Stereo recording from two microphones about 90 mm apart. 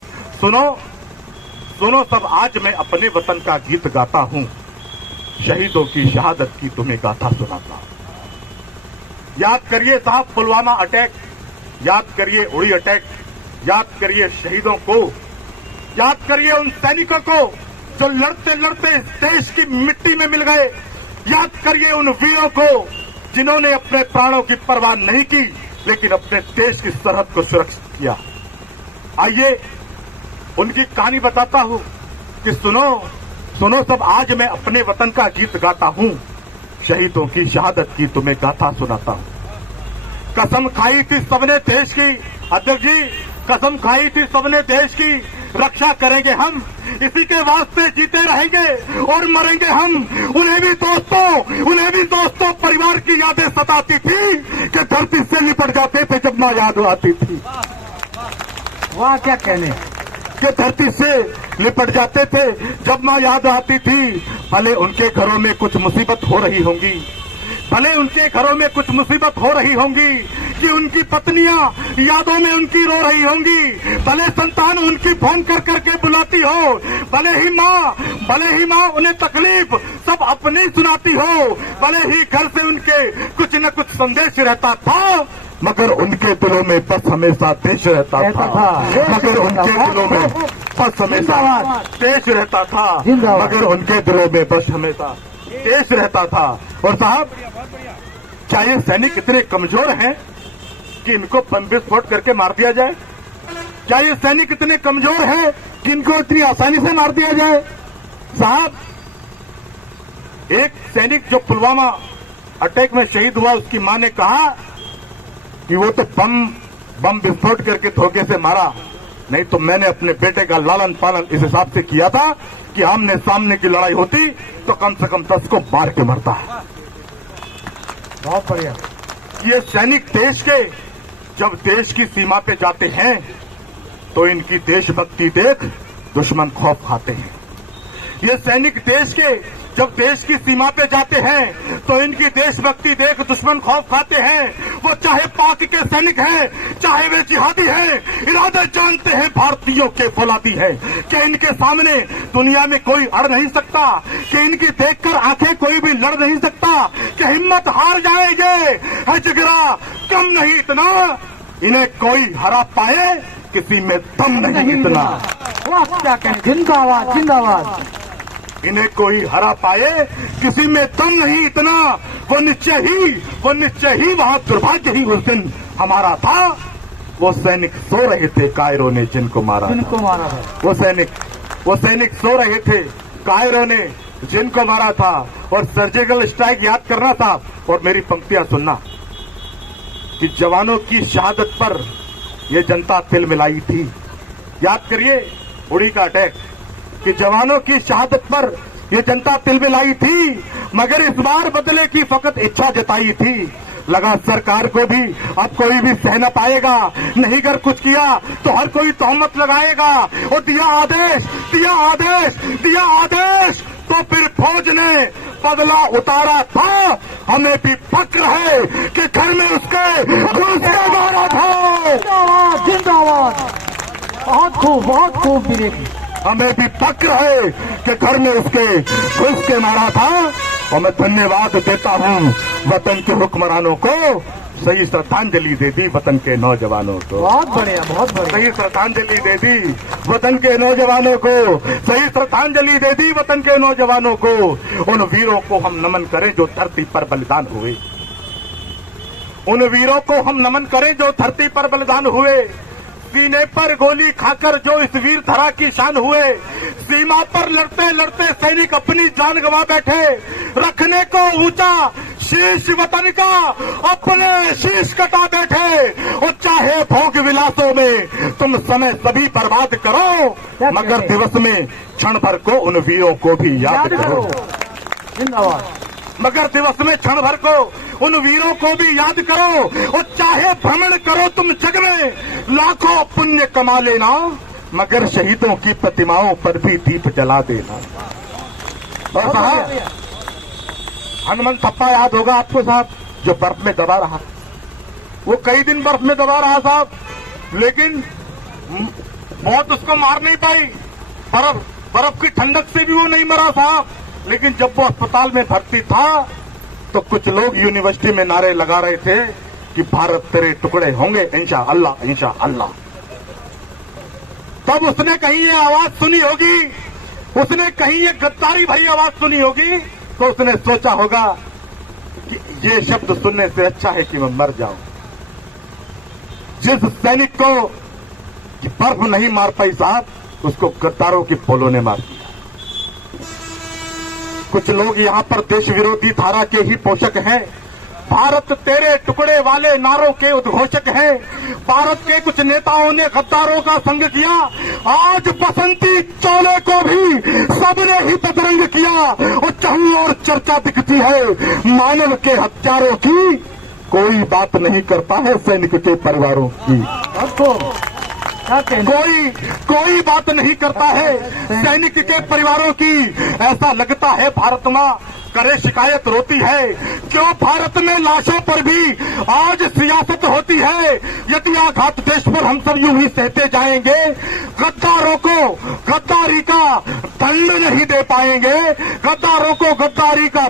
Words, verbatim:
सुनो सुनो सब, आज मैं अपने वतन का गीत गाता हूं, शहीदों की शहादत की तुम्हें गाथा सुनाता हूं। याद करिए साहब पुलवामा अटैक, याद करिए उड़ी अटैक, याद करिए शहीदों को, याद करिए उन सैनिकों को जो लड़ते लड़ते देश की मिट्टी में मिल गए, याद करिए उन वीरों को जिन्होंने अपने प्राणों की परवाह नहीं की लेकिन अपने देश की सरहद को सुरक्षित किया। आइए उनकी कहानी बताता हूं कि सुनो सुनो सब, आज मैं अपने वतन का गीत गाता हूं, शहीदों की शहादत की तुम्हें गाथा सुनाता हूं। कसम खाई थी सबने देश की, अध्यक्ष जी कसम खाई थी सबने देश की, रक्षा करेंगे हम, इसी के वास्ते जीते रहेंगे और मरेंगे हम। उन्हें भी दोस्तों उन्हें भी दोस्तों परिवार की यादें सताती थी कि धरती से लिपट जाते थे जब मां याद आती थी। वाह क्या कहने, कि धरती से लिपट जाते थे जब मां याद आती थी। भले उनके घरों में कुछ मुसीबत हो रही होंगी, भले उनके घरों में कुछ मुसीबत हो रही होंगी, कि उनकी पत्नियां यादों में उनकी रो रही होंगी, भले संतान उनकी फोन कर करके बुलाती हो, भले ही माँ भले ही माँ उन्हें तकलीफ सब अपनी सुनाती हो, भले ही घर से उनके कुछ न कुछ संदेश रहता था, मगर उनके दिलों में बस हमेशा देश रहता था, मगर उनके दिलों में बस हमेशा देश रहता था, मगर उनके दिलों में बस हमेशा देश रहता था। और साहब क्या ये सैनिक इतने कमजोर हैं कि इनको बम विस्फोट करके मार दिया जाए? क्या ये सैनिक इतने कमजोर हैं कि इनको इतनी आसानी से मार दिया जाए? साहब एक सैनिक जो पुलवामा अटैक में शहीद हुआ, उसकी मां ने कहा कि वो तो बम बम विस्फोट करके धोखे से मारा, नहीं तो मैंने अपने बेटे का लालन पालन इस हिसाब से किया था कि आमने सामने की लड़ाई होती तो कम से कम दस को मार के मरता है। बहुत बढ़िया। ये सैनिक देश के जब देश की सीमा पे जाते हैं तो इनकी देशभक्ति देख दुश्मन खौफ खाते हैं। ये सैनिक देश के जब देश की सीमा पे जाते हैं तो इनकी देशभक्ति देख दुश्मन खौफ खाते हैं। वो चाहे पाक के सैनिक हैं, चाहे वे जिहादी हैं, इरादे जानते हैं भारतीयों के फौलादी हैं कि इनके सामने दुनिया में कोई अड़ नहीं सकता, कि इनकी देखकर आंखें कोई भी लड़ नहीं सकता, कि हिम्मत हार जाएंगे, है जिगरा कम नहीं इतना, इन्हें कोई हरा पाए किसी में दम नहीं इतना। क्या कहें, जिंदाबाद जिंदाबाद। इन्हें कोई हरा पाए किसी में दम नहीं इतना, वो निश्चय ही वो निश्चय ही वहां दुर्भाग्य ही उस दिन हमारा था। वो सैनिक सो रहे थे कायरों ने जिनको मारा जिनको मारा था। वो सैनिक वो सैनिक सो रहे थे कायरों ने जिनको मारा था। और सर्जिकल स्ट्राइक याद करना था और मेरी पंक्तियां सुनना कि जवानों की शहादत पर ये जनता तिल मिलाई थी। याद करिए उड़ी का अटैक, कि जवानों की शहादत पर ये जनता तिलमिलाई थी, मगर इस बार बदले की फकत इच्छा जताई थी। लगा सरकार को भी अब कोई भी सह न पाएगा, नहीं कर कुछ किया तो हर कोई तोहमत लगाएगा। और दिया आदेश दिया आदेश दिया आदेश तो फिर फौज ने बदला उतारा था। हमें भी फक्र है कि घर में उसके घुस मारा था। जिंदाबाद जिंदाबाद, बहुत खूब बहुत खूब विवेक। हमें भी फक्र है कि घर में उसके घुस के मारा था। और मैं धन्यवाद देता हूँ वतन के हुक्मरानों को, सही श्रद्धांजलि दे दी वतन के नौजवानों को। बहुत बढ़िया बहुत बढ़िया। सही श्रद्धांजलि दे दी वतन के नौजवानों को, सही श्रद्धांजलि दे दी वतन के नौजवानों को। उन वीरों को हम नमन करें जो धरती पर बलिदान हुए, उन वीरों को हम नमन करें जो धरती पर बलिदान हुए। सीने पर गोली खाकर जो इस वीर धरा की शान हुए, सीमा पर लड़ते लड़ते सैनिक अपनी जान गंवा बैठे। रखने को ऊंचा शीश वतन का अपने शीश कटा बैठे। और चाहे भोग विलासों में तुम समय सभी बर्बाद करो, मगर दिवस में क्षण भर को उन वीरों को भी याद करो। मगर दिवस में क्षण भर को उन वीरों को भी याद करो। और चाहे भ्रमण करो तुम जग में, लाखों पुण्य कमा लेना, मगर शहीदों की प्रतिमाओं पर भी दीप जला देना। और साहब हनुमान थप्पा याद होगा आपको साहब, जो बर्फ में दबा रहा, वो कई दिन बर्फ में दबा रहा साहब, लेकिन मौत उसको मार नहीं पाई। बर्फ बर्फ की ठंडक से भी वो नहीं मरा साहब। लेकिन जब वो अस्पताल में भर्ती था तो कुछ लोग यूनिवर्सिटी में नारे लगा रहे थे कि भारत तेरे टुकड़े होंगे इंशाअल्लाह इंशाअल्लाह। तब उसने कहीं ये आवाज सुनी होगी, उसने कहीं ये गद्दारी भरी आवाज सुनी होगी, तो उसने सोचा होगा कि ये शब्द सुनने से अच्छा है कि मैं मर जाऊं। जिस सैनिक को बर्फ नहीं मार पाई साहब, उसको गद्दारों की पोलों ने मार दिया। कुछ लोग यहाँ पर देश विरोधी धारा के ही पोषक हैं, भारत तेरे टुकड़े वाले नारों के उद्घोषक हैं। भारत के कुछ नेताओं ने गद्दारों का संग किया, आज बसंती चौले को भी सबने ही बदरंग किया। और चाहूं और चर्चा दिखती है मानव के हत्यारों की, कोई बात नहीं करता है सैनिक के परिवारों की। कोई कोई बात नहीं करता है सैनिक के परिवारों की। ऐसा लगता है भारत माँ करे शिकायत रोती है, क्यों भारत में लाशों पर भी आज सियासत होती है। यदि आघात देश पर हम सब यूं ही सहते जाएंगे, गद्दारों को गद्दारी का दंड नहीं दे पाएंगे, गद्दारों को गद्दारी का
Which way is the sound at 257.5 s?
25° right (ahead or behind).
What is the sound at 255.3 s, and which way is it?
A man's voice, 25° right (ahead or behind).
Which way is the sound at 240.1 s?
30° right (ahead or behind).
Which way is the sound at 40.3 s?
30° right (ahead or behind).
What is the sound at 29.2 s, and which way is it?
A man's voice, 25° right (ahead or behind).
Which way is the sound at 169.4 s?
25° right (ahead or behind).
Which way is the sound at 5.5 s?
40° right (ahead or behind).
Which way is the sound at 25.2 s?
40° right (ahead or behind).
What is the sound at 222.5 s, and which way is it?
A man's voice, 45° right (ahead or behind).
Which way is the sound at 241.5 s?
45° right (ahead or behind).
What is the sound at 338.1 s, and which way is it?
A man's voice, 65° right (ahead or behind).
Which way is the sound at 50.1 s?
25° right (ahead or behind).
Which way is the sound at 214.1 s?
25° right (ahead or behind).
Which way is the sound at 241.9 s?
25° right (ahead or behind).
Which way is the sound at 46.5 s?
40° right (ahead or behind).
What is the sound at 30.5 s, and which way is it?
A man's voice, 40° right (ahead or behind).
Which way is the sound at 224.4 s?
40° right (ahead or behind).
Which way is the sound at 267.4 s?
25° right (ahead or behind).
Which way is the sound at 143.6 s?
25° right (ahead or behind).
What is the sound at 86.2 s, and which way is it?
A man's voice, 25° right (ahead or behind).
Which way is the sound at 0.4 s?
25° right (ahead or behind).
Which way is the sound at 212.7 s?
25° right (ahead or behind).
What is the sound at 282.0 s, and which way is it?
A man's voice, 45° right (ahead or behind).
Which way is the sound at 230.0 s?
45° right (ahead or behind).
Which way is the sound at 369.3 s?
60° right (ahead or behind).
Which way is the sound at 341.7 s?
60° right (ahead or behind).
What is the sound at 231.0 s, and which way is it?
A man's voice, 30° right (ahead or behind).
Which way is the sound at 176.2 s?
25° right (ahead or behind).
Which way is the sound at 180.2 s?
30° right (ahead or behind).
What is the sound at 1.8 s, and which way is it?
A man's voice, 40° right (ahead or behind).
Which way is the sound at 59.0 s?
45° right (ahead or behind).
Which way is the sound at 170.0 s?
40° right (ahead or behind).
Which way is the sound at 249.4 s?
30° right (ahead or behind).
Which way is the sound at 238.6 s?
40° right (ahead or behind).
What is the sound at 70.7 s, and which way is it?
Speech, 25° right (ahead or behind).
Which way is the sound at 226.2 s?
25° right (ahead or behind).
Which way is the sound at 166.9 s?
40° right (ahead or behind).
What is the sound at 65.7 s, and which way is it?
A man's voice, 40° right (ahead or behind).